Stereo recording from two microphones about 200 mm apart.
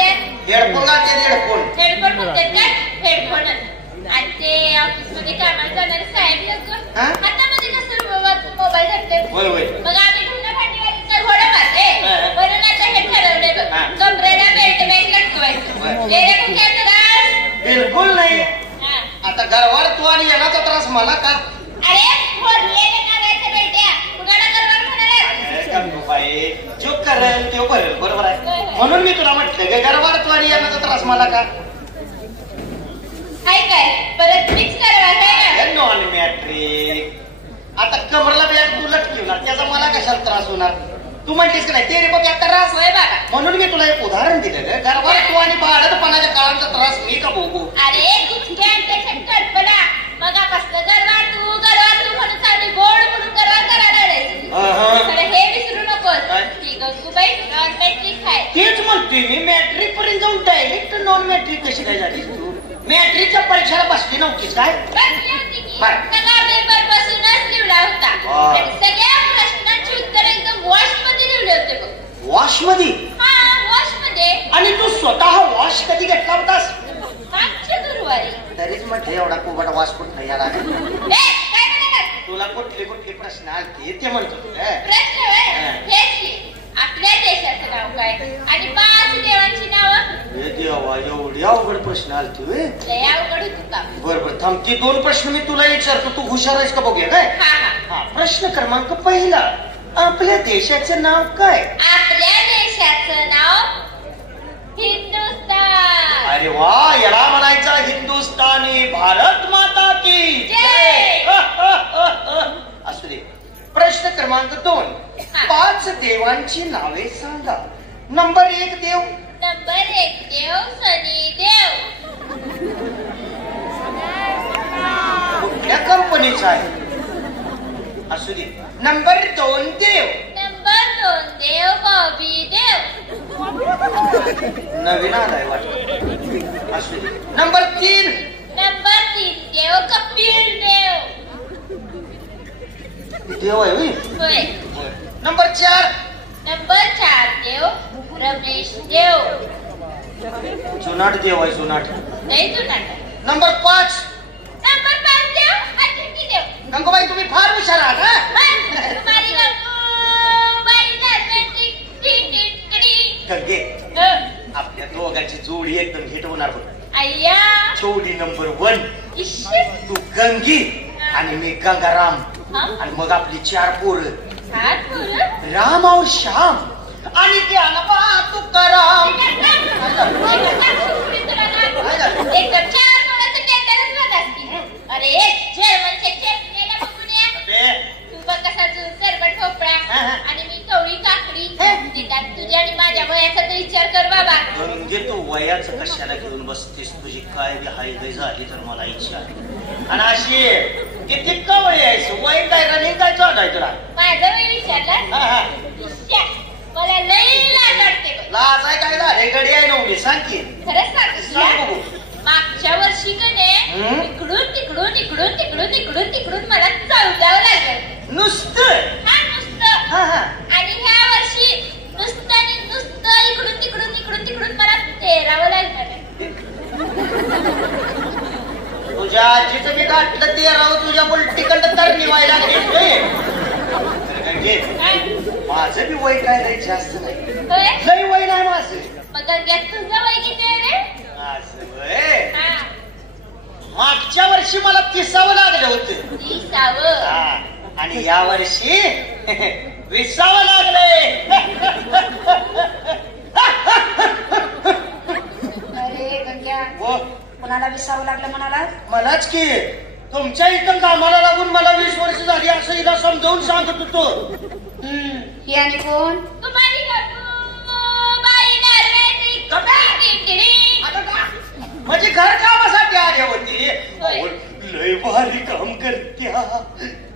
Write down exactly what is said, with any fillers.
headphone घालते headphone headphone म्हणते काय हेडफोन आणि ऑफिस मध्ये कामाला जाणारे साहेब लोक हातामध्ये कसं मोबाईल धरतात मग आम्ही पुन्हा भांडीवालीचा घोडा मारते म्हणून आता हे ठरवलंय बघ कमरेला बेल्ट बॅग लटकवायचं रे काय त्रास बिलकुल नाही आता घरवर तू आणि येण्याचा त्रास मला का अरे फोडलेले काढायचं बेट्या कुणाला घरवर म्हणाला बाई जो करेल तो करेल बरोबर आहे म्हणून मी तुला म्हटलं की घरवर तू आणि येण्याचा त्रास मला का काय काय परत मिक्स करावा काय नॉन मॅट्रिक आता कमरला बॅग तू लटकवणार त्याचा मला कशाला त्रास होणार तू म्हणतेस की नाही ते रे बघ आता त्रास आहे बघा म्हणून मी तुला एक उदाहरण दिलेलं घरवर तू आणि बाळापणाच्या काळाचा त्रास मी का भोगू अरे कल्पना मगापासून गरवा तू गरवा तू म्हणून आम्ही गोड म्हणून गरवा करायला हे विसरू नकोस की गंगूबाई नॉन मॅट्रिक आहे तेच म्हणतोय मी मॅट्रिक पर्यंत जाऊन डायरेक्ट नॉन मॅट्रिक कशी काय झाली तू मॅट्रिकच्या परीक्षेला बसली नव्हतीस काय बसली होती की सगळा पेपर बसूनच लिहिला होता आणि सगळ्या प्रश्नांची उत्तर एकदम वॉश मध्ये लिहिले होते बघ वॉश मध्ये हा वॉश मध्ये आणि तू स्वतः वॉश कधी घेतला होतास मागच्या गुरुवारी तरीच म्हटलं एवढा कुबट वॉश कुठं याला तुला कुठले कुठले प्रश्न आले ते म्हणतो प्रश्न हेच आपल्या देशाचं नाव काय आणि पाच देवांची नावं देवा एवढी अवघड प्रश्न आलते लय अवघड होती का बरोबर थांब ती दोन प्रश्न मी तुला विचारतो तू हुशार आहेस का बघूया काय हा प्रश्न क्रमांक पहिला आपल्या देशाचं नाव काय आपल्या देशाचं नाव हिंदुस्तान अरे वा याला म्हणायचा हिंदुस्तानी भारत माता की जय असू दे प्रश्न क्रमांक दोन पाच देवांची नावे सांगा नंबर एक देव नंबर एक देव शनी देव कुठल्या कंपनीचा आहे असू दे नंबर दोन देव नंबर दोन देव बॉबी देव नवीन आलाय वाटत असू दे नंबर तीन नंबर तीन देव कपिल देव देव आहे होय नंबर चार नंबर चार देव रमेश देव जुनाट देव आहे जुनाट नाही जुनाट नंबर पाच नंबर पाच देव अजिंक्य देव गंगूबाई तुम्ही फार हुशार आहात तुम्हारी गंगूबाई गंगे आपल्या दोघांची जोडी एकदम हिट होणार बघ अय्या जोडी नंबर वन तू गंगी आणि मी गंगाराम आणि मग आपली चार पोरं राम और श्याम आणि ज्ञानबा तुकाराम अरे जर्मनचे चेपलेला बघूया तू बघ कसा सरबट ठोपळा आणि मी कवळी काकडी त्यात तुझ्या आणि माझ्या वयाचा तर विचार कर बाबा म्हणजे तू वयाचं कशाला घेऊन बसतेस तुझी काय बी हाय गय झाली तर मला इच्छा आहे आणि अशी किती कवळी आहेस वय काय रनिंग काय चालू आहे तुला माझं वय विचारलं मला लई लाज वाटते लाज आहे काय झाले गडी आहे नव्हती सांग की खरंच सांग मागच्या वर्षी कने इकडून तिकडून इकडून तिकडून इकडून तिकडून मला चौदावं लागलं नुसतं हा नुसतं आणि ह्या वर्षी नुसतं आणि नुसतं इकडून तिकडून इकडून तिकडून मला तेरावं लागणार तुझ्या आजीचं मी गाठलं तेरावं तुझ्या पलटीकडं तर निवायला माझं बी वय काय नाही जास्त नाही लई वय नाही माझं मग तुझं वय किती आहे रे माझं वय मागच्या वर्षी मला तिसावं लागलं होतं तिसावं आणि या वर्षी विसावं लागलंय अरे गंग्या कोणाला विसावं लागलं म्हणाला मलाच की तुमच्या इथं कामाला लागून मला वीस वर्ष झाली असं हिला समजावून सांगत होतो हम्म ही आणि कोण तुम्हाला म्हणजे घर कामासाठी आली होती लय भारी काम करत्या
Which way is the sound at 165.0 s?
20° right (ahead or behind).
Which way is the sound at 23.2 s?
20° right (ahead or behind).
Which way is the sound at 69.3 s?
20° right (ahead or behind).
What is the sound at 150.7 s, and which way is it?
A man's voice, 20° right (ahead or behind).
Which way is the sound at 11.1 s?
20° right (ahead or behind).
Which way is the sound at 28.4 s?
20° right (ahead or behind).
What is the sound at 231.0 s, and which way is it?
Chatter, 20° right (ahead or behind).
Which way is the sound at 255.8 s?
20° right (ahead or behind).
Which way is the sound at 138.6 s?
20° right (ahead or behind).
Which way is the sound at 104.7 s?
20° right (ahead or behind).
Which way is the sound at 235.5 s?
20° right (ahead or behind).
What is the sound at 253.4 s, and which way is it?
Dog, 20° right (ahead or behind).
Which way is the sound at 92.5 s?
20° right (ahead or behind).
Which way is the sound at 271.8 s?
20° right (ahead or behind).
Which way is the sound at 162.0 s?
20° right (ahead or behind).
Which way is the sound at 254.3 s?
20° right (ahead or behind).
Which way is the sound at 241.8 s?
20° right (ahead or behind).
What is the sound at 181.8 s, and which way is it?
Chatter, 20° right (ahead or behind).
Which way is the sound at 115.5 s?
20° right (ahead or behind).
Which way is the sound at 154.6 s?
20° right (ahead or behind).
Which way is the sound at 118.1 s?
20° right (ahead or behind).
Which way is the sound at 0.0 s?
20° right (ahead or behind).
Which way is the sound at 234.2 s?
20° right (ahead or behind).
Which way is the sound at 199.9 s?
20° right (ahead or behind).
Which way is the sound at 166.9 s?
20° right (ahead or behind).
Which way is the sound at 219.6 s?
20° right (ahead or behind).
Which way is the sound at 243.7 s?
20° right (ahead or behind).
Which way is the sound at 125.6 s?
20° right (ahead or behind).